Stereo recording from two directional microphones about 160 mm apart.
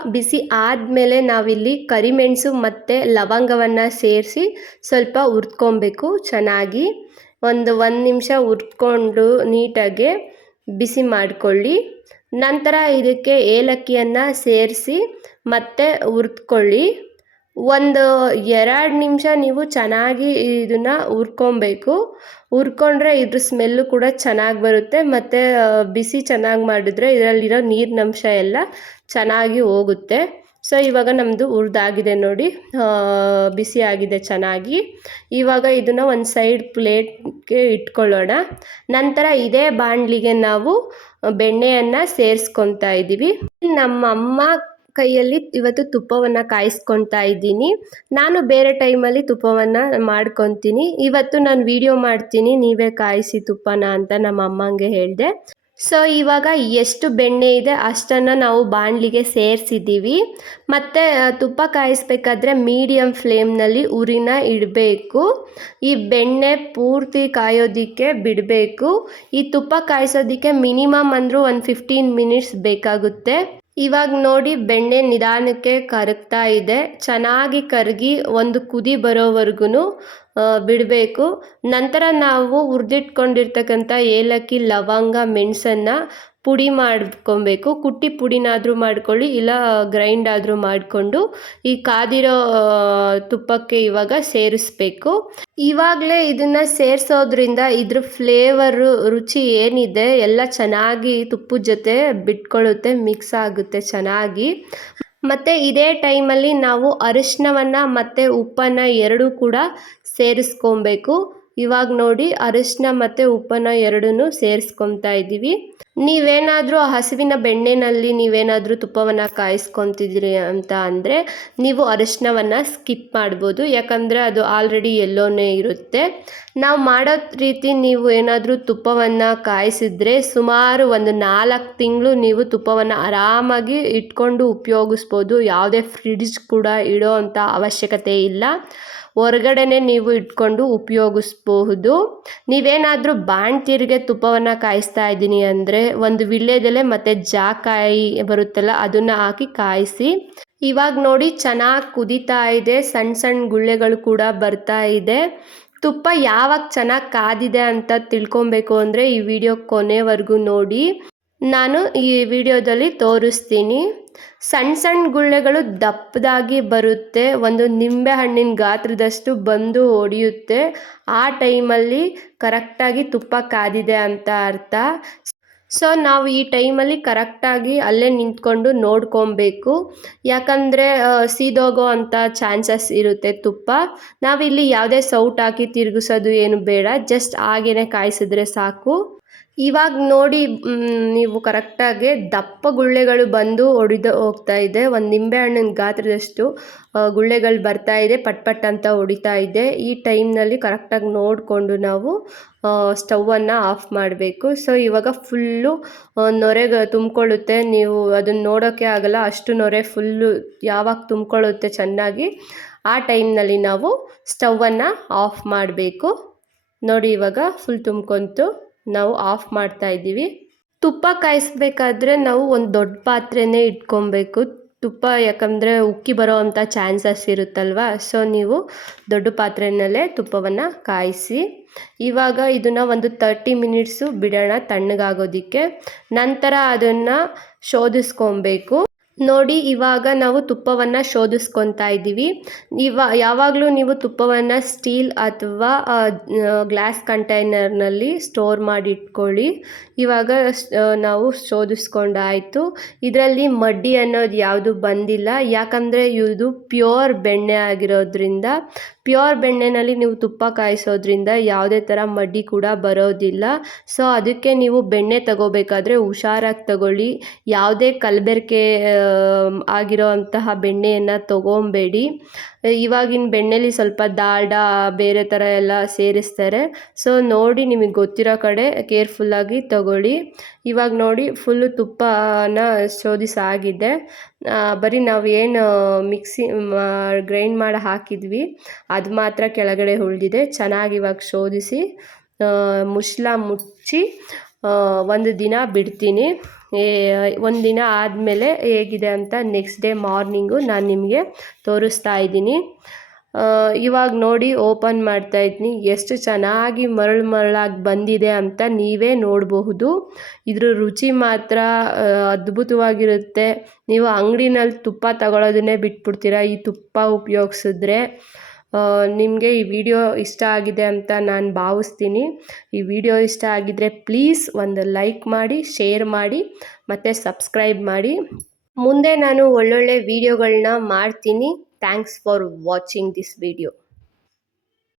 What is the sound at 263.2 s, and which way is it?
Speech, 30° right (ahead or behind).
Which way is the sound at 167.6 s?
20° right (ahead or behind).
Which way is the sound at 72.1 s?
20° right (ahead or behind).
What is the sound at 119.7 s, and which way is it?
Speech, 20° right (ahead or behind).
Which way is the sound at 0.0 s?
20° right (ahead or behind).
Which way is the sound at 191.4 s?
20° right (ahead or behind).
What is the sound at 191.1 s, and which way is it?
Speech, 20° right (ahead or behind).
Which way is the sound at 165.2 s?
20° right (ahead or behind).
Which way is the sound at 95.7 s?
20° right (ahead or behind).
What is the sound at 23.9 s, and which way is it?
A woman's voice, 20° right (ahead or behind).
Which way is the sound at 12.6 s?
25° right (ahead or behind).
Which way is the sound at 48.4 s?
25° right (ahead or behind).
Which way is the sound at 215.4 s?
25° right (ahead or behind).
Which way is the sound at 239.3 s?
25° right (ahead or behind).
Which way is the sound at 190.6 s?
5° right (ahead or behind).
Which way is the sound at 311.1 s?
25° right (ahead or behind).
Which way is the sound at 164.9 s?
10° right (ahead or behind).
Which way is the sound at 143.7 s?
25° right (ahead or behind).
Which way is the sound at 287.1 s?
15° right (ahead or behind).